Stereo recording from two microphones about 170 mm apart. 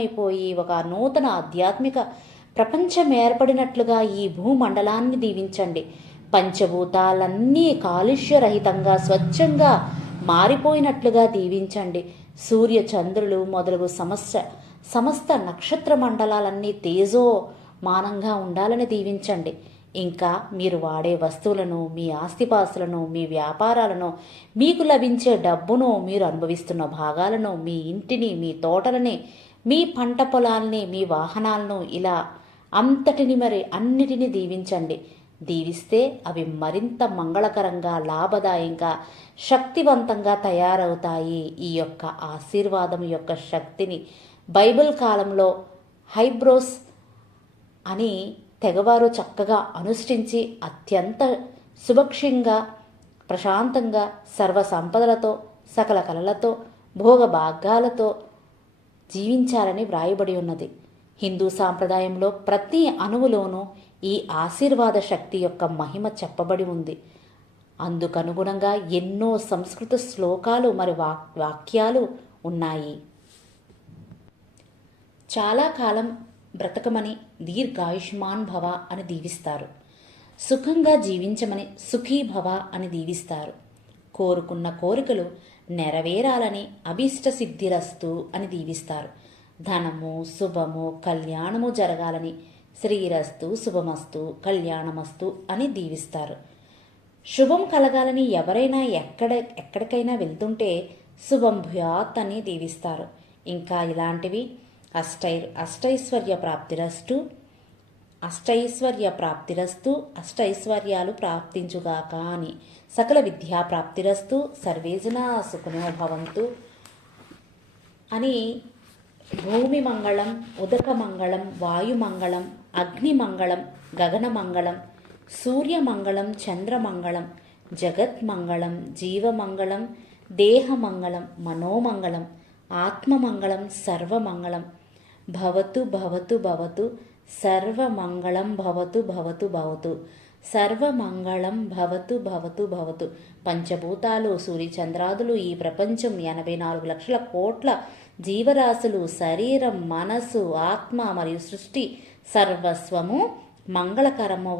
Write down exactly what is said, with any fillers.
అయిపోయి ఒక నూతన ఆధ్యాత్మిక ప్రపంచం ఏర్పడినట్లుగా ఈ భూమండలాన్ని దీవించండి. పంచభూతాలన్నీ కాలుష్యరహితంగా స్వచ్ఛంగా మారిపోయినట్లుగా దీవించండి. సూర్య చంద్రులు మొదలగు సమస్త సమస్త నక్షత్ర మండలాలన్నీ తేజోమానంగా ఉండాలని దీవించండి. ఇంకా మీరు వాడే వస్తువులను, మీ ఆస్తిపాస్తులను, మీ వ్యాపారాలను, మీకు లభించే డబ్బును, మీరు అనుభవిస్తున్న భాగాలను, మీ ఇంటిని, మీ తోటలని, మీ పంట పొలాల్ని, మీ వాహనాలను, ఇలా అంతటిని మరి అన్నిటినీ దీవించండి. దీవిస్తే అవి మరింత మంగళకరంగా, లాభదాయంగా, శక్తివంతంగా తయారవుతాయి. ఈ యొక్క ఆశీర్వాదం యొక్క శక్తిని బైబిల్ కాలంలో హైబ్రోస్ అని తెగవారు చక్కగా అనుష్ఠించి అత్యంత సుభక్షంగా, ప్రశాంతంగా, సర్వ సంపదలతో, సకల కళలతో, భోగభాగ్యాలతో జీవించాలని వ్రాయబడి ఉన్నది. హిందూ సాంప్రదాయంలో ప్రతి అణువులోనూ ఈ ఆశీర్వాద శక్తి యొక్క మహిమ చెప్పబడి ఉంది. అందుకనుగుణంగా ఎన్నో సంస్కృత శ్లోకాలు మరి వాక్ వాక్యాలు ఉన్నాయి. చాలా కాలం బ్రతకమని, దీర్ఘాయుష్మాన్ భవ అని దీవిస్తారు. సుఖంగా జీవించమని, సుఖీ భవ అని దీవిస్తారు. కోరుకున్న కోరికలు నెరవేరాలని, అభీష్ట సిద్ధిరస్తు అని దీవిస్తారు. ధనము, శుభము, కళ్యాణము జరగాలని, శ్రీరస్తు, శుభమస్తు, కళ్యాణమస్తు అని దీవిస్తారు. శుభం కలగాలని ఎవరైనా ఎక్కడ ఎక్కడికైనా వెళ్తుంటే శుభం భూయాత్ అని దీవిస్తారు. ఇంకా ఇలాంటివి అష్టై అష్టైశ్వర్య ప్రాప్తిరస్తు, అష్టైశ్వర్య ప్రాప్తిరస్తు, అష్టైశ్వర్యాలు ప్రాప్తించుగాక అని, సకల విద్యా ప్రాప్తిరస్తు, సర్వేజనా సుఖినో భవంతు అని, భూమి మంగళం, ఉదక మంగళం, వాయుమంగళం, అగ్నిమంగళం, గగనమంగళం, సూర్యమంగళం, చంద్రమంగళం, జగత్మంగళం, జీవమంగళం, దేహమంగళం, మనోమంగళం, ఆత్మమంగళం, సర్వమంగళం భవతు భవతు భవతు, సర్వమంగళం భవతు భవతు భవతు, సర్వమంగళం భవతు భవతు భవతు. పంచభూతాలు, సూర్యచంద్రాదులు, ఈ ప్రపంచం, ఎనభై నాలుగు లక్షల కోట్ల జీవరాశులు, శరీరం, మనసు, ఆత్మ మరియు సృష్టి సర్వస్వము మంగళకరము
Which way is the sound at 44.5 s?
30° left (ahead or behind).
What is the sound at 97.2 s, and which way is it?
A woman's voice, 35° left (ahead or behind).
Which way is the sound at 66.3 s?
30° left (ahead or behind).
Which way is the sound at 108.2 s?
40° left (ahead or behind).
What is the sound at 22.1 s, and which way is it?
A woman's voice, 30° left (ahead or behind).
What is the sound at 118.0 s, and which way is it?
A woman's voice, 40° left (ahead or behind).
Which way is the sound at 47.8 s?
30° left (ahead or behind).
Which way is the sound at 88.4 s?
40° left (ahead or behind).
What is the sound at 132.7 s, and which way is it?
A woman's voice, 50° left (ahead or behind).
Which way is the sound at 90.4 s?
40° left (ahead or behind).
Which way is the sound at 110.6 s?
40° left (ahead or behind).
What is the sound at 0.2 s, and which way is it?
A woman's voice, 30° left (ahead or behind).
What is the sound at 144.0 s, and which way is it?
A woman's voice, 45° left (ahead or behind).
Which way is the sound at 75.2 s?
40° left (ahead or behind).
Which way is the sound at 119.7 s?
45° left (ahead or behind).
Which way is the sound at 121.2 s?
45° left (ahead or behind).